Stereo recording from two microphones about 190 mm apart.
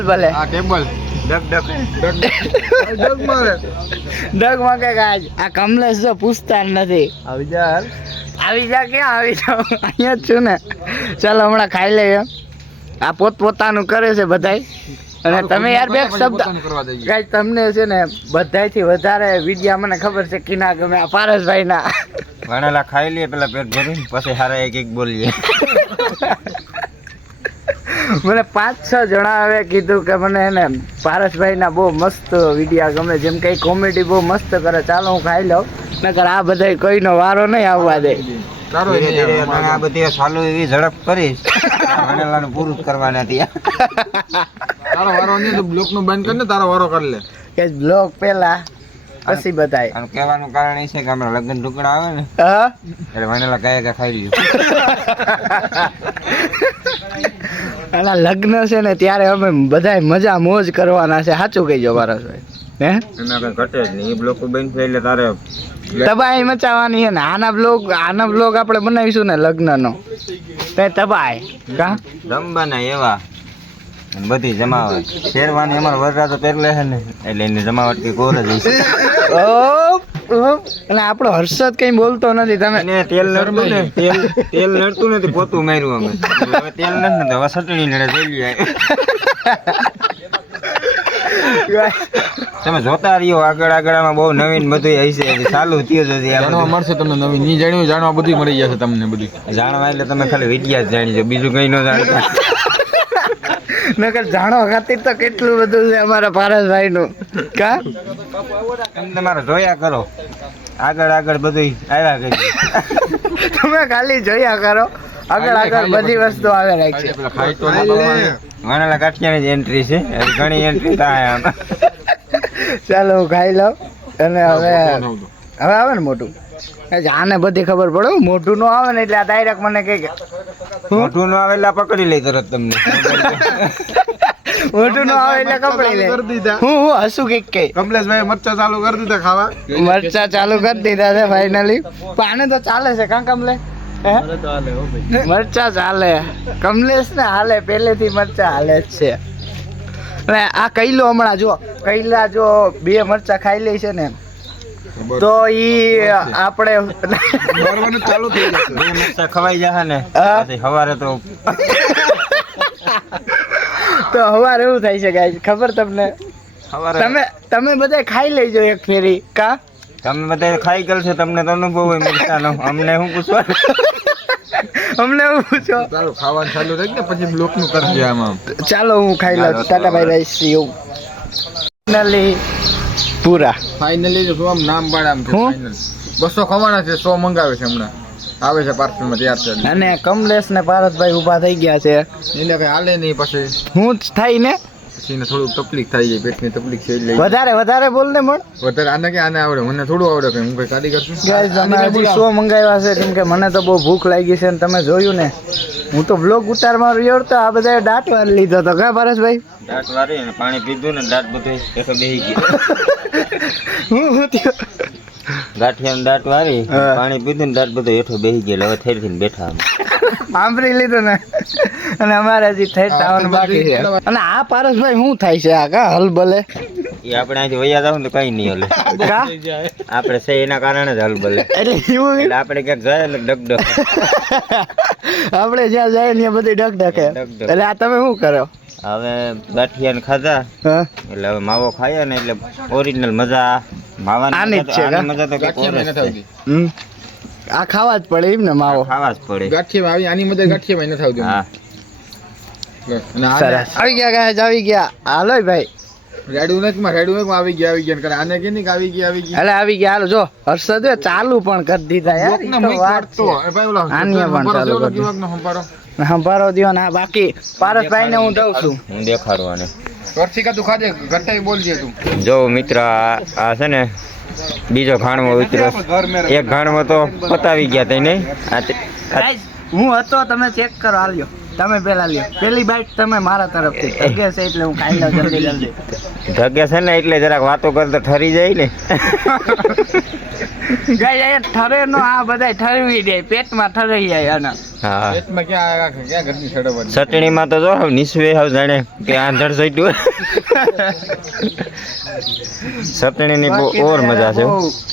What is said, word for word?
ભલે આ ટેબલ ડગ ડગ ડગ ડગ મારે ડગ માં કે આજ આ કમલેશ જો પૂછતા નથી આવી જા આવી જા ક્યાં આવી જાવ અહીંયા જ છું ને ચાલો હમણાં ખાઈ લઈએ આ પોત પોતાનું કરે છે બધાય અને તમે યાર બે શબ્દ ગાઈસ તમને છે ને બધાયથી વધારે વિડિયા મને ખબર છે કિના ગમે આ પારસભાઈ ના વાણેલા ખાઈ લે પેલા પેટ ભરીને પછી હારા એક એક બોલીએ મને પાંચ છ જણા હવે કીધું કે મને એને પારસભાઈ ના બહુ મસ્ત વિડિયા ગમે જેમ કે કોમેડી બહુ મસ્ત કરે ચાલો હું ખાઈ લઉં નકર આ બધાય કોઈનો વારો નહીં આવવા દે તારો આ બધી ચાલુ એવી ઝડપ કરીશ વાણેલાનું પૂરું કરવાના ત્યાં તારો વારો નહીં તો બ્લોક નું બંધ કરીને તારો વારો કરી લે કે બ્લોક પહેલા પછી બતાય અને કહેવાનું કારણ એ છે કે અમારા લગ્ન ઢુકડા આવે ને હા એટલે વાણેલા ગાય ગા ખાઈ લ્યો અને લગ્ન છે ને ત્યારે અમે બધાય મજા મોજ કરવાના છે સાચું કહીજો પારસભાઈ હે એના કઈ ઘટે જ નહીં એ બ્લોક બંધ થઈ એટલે તારે તબાઈ મચાવવાની છે ને આના બ્લોગ આના બ્લોગ આપણે બનાવીશું ને લગ્નનો તે તબાઈ કા જમવાના એવા બધી જમાવટ શેરવાની અમાર વરરા તો પહેરલે છે ને એટલે એની જમાવટ કે કોર જ છે ઓ અને આપણો હર્ષદ કઈ બોલતો નથી તમે ને તેલ નડતું ને તેલ તેલ નડતું નથી પોતું માર્યું અમે હવે તેલ નથી ને હવે સટણી નડે જઈ લે તમે જોતા રહ્યો આગળ આગળમાં બહુ નવીન બધું હશે ચાલુ થયો છે જાણવા મળશે તમને નવીન ની જાણ્યું જાણવા બધું મળી જશે તમને બધું જાણવા એટલે તમે ખાલી વિડિયા જ જાણીજો બીજું કઈ ન જાણતા નકર જાણવા ખાतिर તો કેટલું બધું છે અમારા પારસભાઈ નું કા તમે તમારે જોયા કરો આગળ આગળ બધું આવ્યા કરજો તમે ખાલી જોયા કરો આગળ આગળ બધી વસ્તુ આવે રાખશે ખાઈ તો વાણેલા કાઠિયાની જ એન્ટ્રી છે ઘણી એન્ટ્રી થાય ચાલો હું ખાઈ લઉં અને હવે હવે આવે ને મોટું આને બધી ખબર પડે મોટું નો આવે ને એટલે આ ડાયરેક્ટ મને કહે મોટું નો આવે એટલે પકડી લઈ તરત તમને મોટું નો આવે એટલે પકડી લે હું હું હસું કઈક કે કમલેશભાઈ મરચા ચાલુ કરી દીધા ખાવા મરચા ચાલુ કરી દીધા છે ફાઇનલી પણ આને તો ચાલે છે કાં કમલે મરચા ચાલે કમલેશ ને હાલે પહેલેથી મરચા હાલે જ છે આ કઈલો હમણાં જો કઈલા જો બે મરચા ખાઈ લે છે ને તો ઈ આપણે મારવાનું ચાલુ થઈ જશે બે મસ્તા ખવાઈ જશે ને પછી સવારે તો તો સવારે એવું થાય છે ગાઈસ ખબર તમને તમે તમે બધા ખાઈ લેજો એક ફેરી કા તમે બધા ખાઈ ગલ છે તમને તો અનુભવ હોય મરચાનો અમને હું પૂછવા અમને હું પૂછો ચાલો ખાવાનું ચાલુ રાખ ને પછી બ્લોક નું કરજો આમાં ચાલો હું ખાઈ લઉં Tata bye bye see you finally પૂરા ફાઇનલી જો આમ નામ બાળામ છે ફાઇનલ બસો ખવાના છે સો મંગાવે છે હમણાં આવે છે પાર્સલ માં તૈયાર છે અને કમલેશ ને પારસભાઈ ઊભા થઈ ગયા છે એને કઈ હાલે નહીં પછી હું થાય ને પછી ને થોડું તકલીફ થઈ જાય પેટની તકલીફ છે એટલે વધારે વધારે બોલ ને મણ વધારે આને કે આને આવડે મને થોડું આવડે કે હું કઈ કારીગર છું ગાઈસ અમે હજી સો મંગાવ્યા છે કેમ કે મને તો બહુ ભૂખ લાગી છે અને તમે જોયું ને હું તો બ્લોગ ઉતારમાં રહ્યો તો આ બધા દાંત વાર લીધો તો કા પારસભાઈ દાંત વારી અને પાણી પીધું ને દાંત બધું એક બેહી ગયો હું હું થયો ગાંઠિયા દાંત વારી પાણી પીધું ને દાંત બધું હેઠો બેહી ગયેલો હવે થઈને થઈને બેઠા સાંભળી લીધું ને અને અમારે હજી થઈ આવવાનું બાકી છે અને આ પારસભાઈ શું થાય છે આ કા હલબલે એ આપણે અહીંથી વૈયા જાવ ને તો કઈ નહીં હલે કા આપણે છે એના કારણે જ હલબલે એટલે એવું એટલે આપણે ક્યાંક જાય ને ડગડગ આપણે જ્યાં જાય ને બધી ડગડગે એટલે આ તમે શું કરો હવે ગાંઠિયા ને ખાધા એટલે હવે માવો ખાયા ને એટલે ઓરિજિનલ મજા માવાની છે મજા તો કઈ નથી આવતી હમ આ ખાવા જ પડે એમ ને માવો ખાવા જ પડે ગાંઠિયા આવી આની મજા ગાંઠિયા નથી આવતી હા આવી ગયા ગાય આવી ગયા હાલો ભાઈ રેડું નથી માં રેડું માં આવી ગયા આવી ગયા કરે આને કે ની આવી ગયા આવી ગયા એટલે આવી ગયા હાલો જો હર્ષદ ચાલુ પણ કરી દીધા યાર ઈ તો વાત તો ભાઈ ઓલા આને પણ ચાલુ કરી દીધો સંભારો સંભારો દિયો ના બાકી પારસભાઈ ને હું દઉં છું હું દેખાડવાને વર્ષિકા તું ખાજે ઘટાઈ બોલજે તું જો મિત્ર આ છે ને બીજો ઘાણવો ઉતર્યો એક ઘાણવો તો પતાવી ગયા તઈ નહીં હું હતો તમે ચેક કરો આલ્યો તમે પેલા લ્યો પેલી બાઈટ તમે મારા તરફથી ધગે છે એટલે હું ખાઈ લઉં જલ્દી જલ્દી ધગે છે ને એટલે જરાક વાતો કરતો ઠરી જાય ને ગાય એ ઠરે નો આ બધાય ઠરવી દે પેટમાં ઠરી જાય આના હા પેટમાં ક્યાં ક્યાં ગરમી છડવાની ચટણીમાં તો જો નિસવે હાવ જાણે કે આંધળ સઈટું ચટણીની બહુ ઓર મજા છે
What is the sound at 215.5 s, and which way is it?
Speech, 10° left (ahead or behind).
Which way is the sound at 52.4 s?
5° left (ahead or behind).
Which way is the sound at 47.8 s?
25° left (ahead or behind).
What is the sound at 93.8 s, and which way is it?
Speech, 10° left (ahead or behind).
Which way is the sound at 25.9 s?
15° left (ahead or behind).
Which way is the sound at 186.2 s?
5° left (ahead or behind).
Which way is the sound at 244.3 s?
Centre (ahead or behind).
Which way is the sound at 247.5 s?
20° right (ahead or behind).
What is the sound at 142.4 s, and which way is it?
Speech, 35° left (ahead or behind).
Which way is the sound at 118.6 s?
5° left (ahead or behind).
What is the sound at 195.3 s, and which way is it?
Speech, 10° left (ahead or behind).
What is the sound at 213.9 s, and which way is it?
Speech, 55° left (ahead or behind).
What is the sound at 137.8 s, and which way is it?
Speech, 10° left (ahead or behind).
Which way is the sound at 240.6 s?
15° right (ahead or behind).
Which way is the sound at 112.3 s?
5° right (ahead or behind).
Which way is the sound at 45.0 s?
20° left (ahead or behind).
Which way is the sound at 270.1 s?
50° right (ahead or behind).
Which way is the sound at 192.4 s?
45° right (ahead or behind).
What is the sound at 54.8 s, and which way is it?
Speech, 35° left (ahead or behind).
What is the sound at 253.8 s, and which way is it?
Speech, 5° left (ahead or behind).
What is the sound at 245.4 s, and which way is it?
Speech, 60° left (ahead or behind).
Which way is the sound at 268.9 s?
35° left (ahead or behind).